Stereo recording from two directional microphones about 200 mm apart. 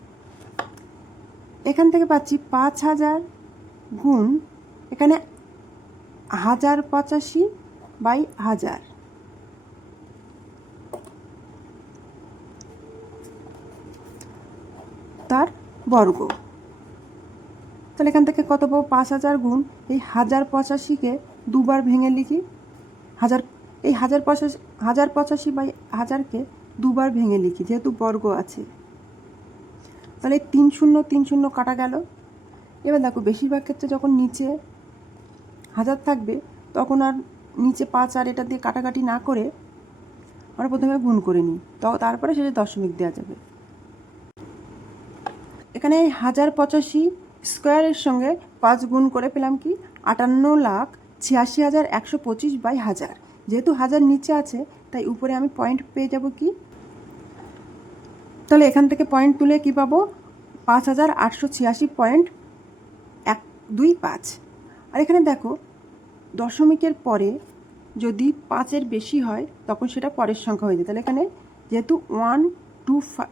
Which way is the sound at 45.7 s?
10° right (ahead or behind).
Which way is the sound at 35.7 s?
20° right (ahead or behind).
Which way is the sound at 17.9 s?
15° right (ahead or behind).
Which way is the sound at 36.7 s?
20° right (ahead or behind).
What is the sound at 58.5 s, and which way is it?
A woman's voice, 10° right (ahead or behind).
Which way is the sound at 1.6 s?
20° right (ahead or behind).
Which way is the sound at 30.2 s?
15° right (ahead or behind).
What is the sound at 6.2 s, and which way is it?
A woman's voice, 15° right (ahead or behind).